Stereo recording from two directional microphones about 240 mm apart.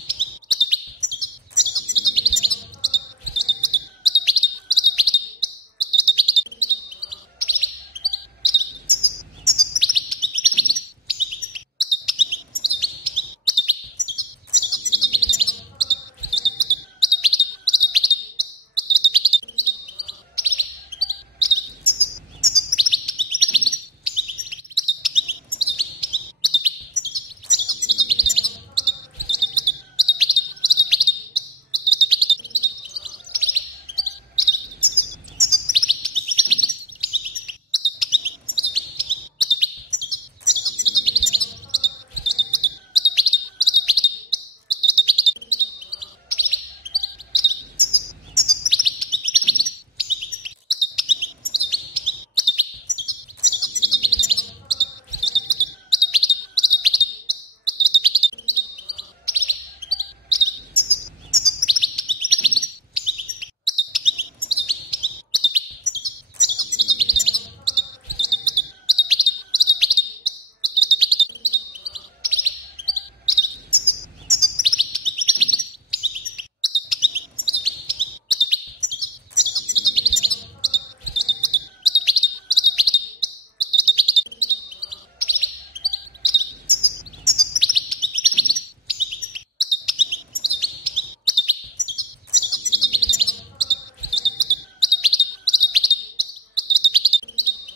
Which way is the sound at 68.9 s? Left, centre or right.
Centre.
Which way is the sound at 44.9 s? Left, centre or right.
Right.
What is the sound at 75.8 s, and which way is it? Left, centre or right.
Chirp, centre.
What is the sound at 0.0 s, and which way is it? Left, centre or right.
Chirp, centre.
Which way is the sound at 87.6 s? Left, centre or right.
Centre.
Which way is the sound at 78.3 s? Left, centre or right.
Centre.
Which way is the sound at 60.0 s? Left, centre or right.
Centre.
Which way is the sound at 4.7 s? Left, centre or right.
Centre.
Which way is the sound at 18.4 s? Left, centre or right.
Right.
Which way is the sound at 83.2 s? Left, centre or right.
Right.